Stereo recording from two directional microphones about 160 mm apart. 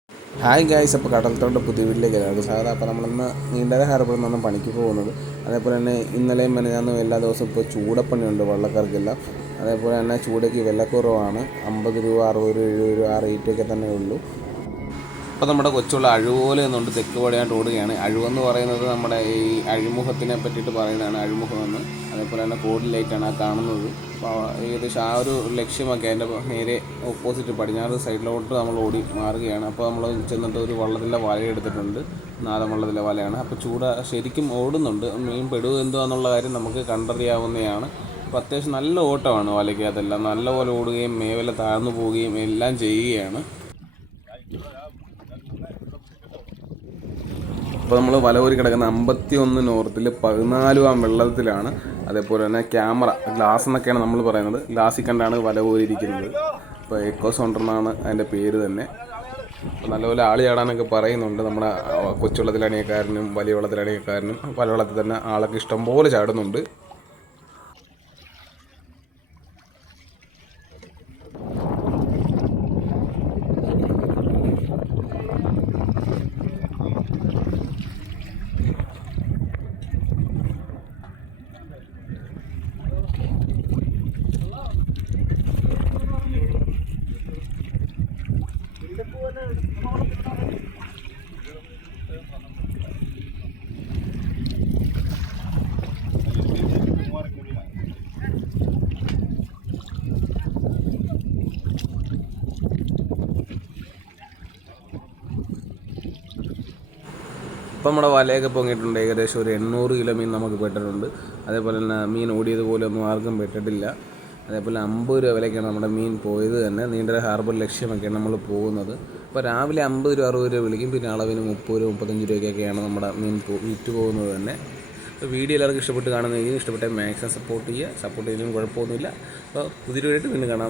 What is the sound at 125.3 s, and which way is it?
A man's voice, 10° right (ahead or behind).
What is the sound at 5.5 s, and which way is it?
Speech, 20° right (ahead or behind).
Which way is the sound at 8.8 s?
20° right (ahead or behind).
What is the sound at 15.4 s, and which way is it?
Speech, centre (ahead or behind).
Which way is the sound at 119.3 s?
10° right (ahead or behind).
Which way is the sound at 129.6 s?
15° right (ahead or behind).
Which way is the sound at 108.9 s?
10° right (ahead or behind).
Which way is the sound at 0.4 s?
25° right (ahead or behind).